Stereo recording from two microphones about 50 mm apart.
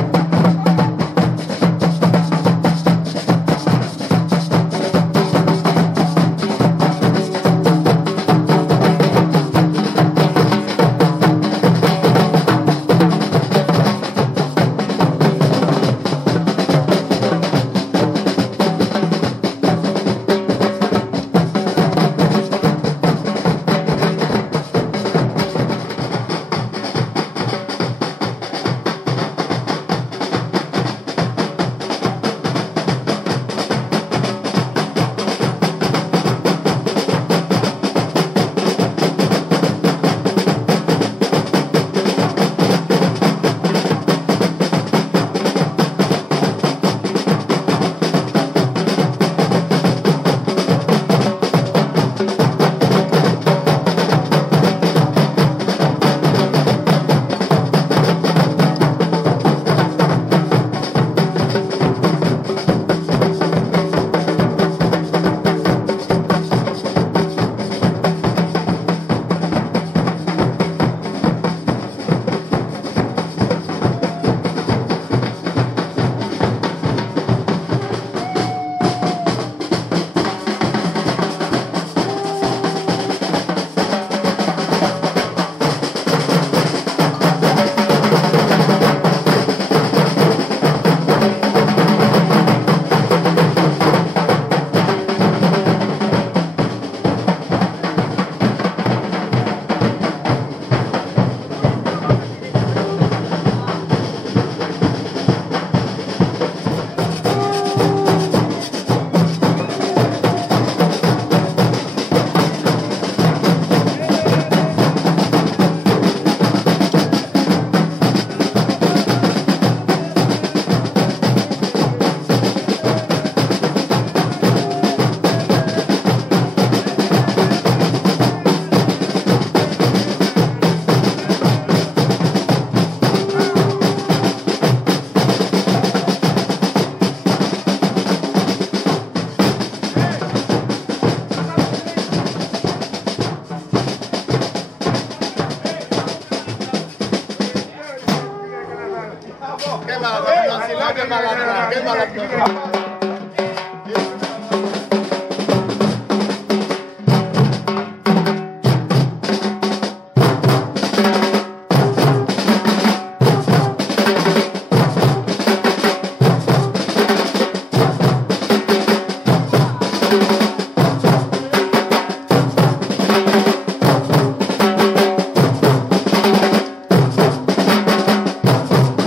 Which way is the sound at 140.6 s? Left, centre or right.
Centre.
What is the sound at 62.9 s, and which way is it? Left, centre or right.
Music, left.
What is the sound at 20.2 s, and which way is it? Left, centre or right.
Music, centre.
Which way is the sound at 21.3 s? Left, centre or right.
Left.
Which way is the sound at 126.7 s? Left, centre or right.
Centre.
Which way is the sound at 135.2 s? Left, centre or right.
Centre.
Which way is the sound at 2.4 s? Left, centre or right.
Left.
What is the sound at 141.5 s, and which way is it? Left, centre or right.
Drum, centre.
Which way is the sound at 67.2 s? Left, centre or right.
Left.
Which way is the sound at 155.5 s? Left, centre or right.
Centre.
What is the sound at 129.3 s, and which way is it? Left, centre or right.
Music, centre.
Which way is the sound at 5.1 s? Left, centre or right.
Centre.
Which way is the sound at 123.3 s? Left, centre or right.
Right.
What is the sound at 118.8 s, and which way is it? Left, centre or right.
Music, centre.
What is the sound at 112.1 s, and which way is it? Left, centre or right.
Music, left.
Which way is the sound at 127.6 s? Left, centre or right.
Centre.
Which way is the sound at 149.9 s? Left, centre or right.
Centre.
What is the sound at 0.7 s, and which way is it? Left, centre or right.
Music, left.